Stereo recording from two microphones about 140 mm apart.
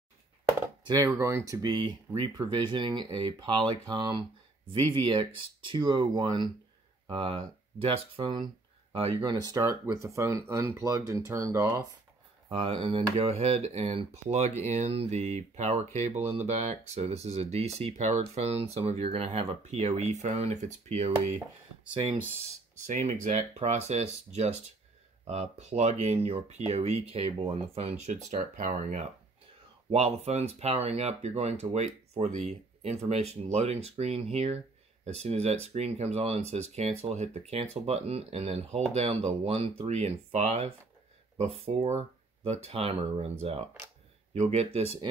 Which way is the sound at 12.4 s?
45° right (ahead or behind).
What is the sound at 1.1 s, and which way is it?
Speech, 15° right (ahead or behind).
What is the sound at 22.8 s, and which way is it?
Speech, 60° right (ahead or behind).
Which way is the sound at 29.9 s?
50° right (ahead or behind).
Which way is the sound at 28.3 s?
70° right (ahead or behind).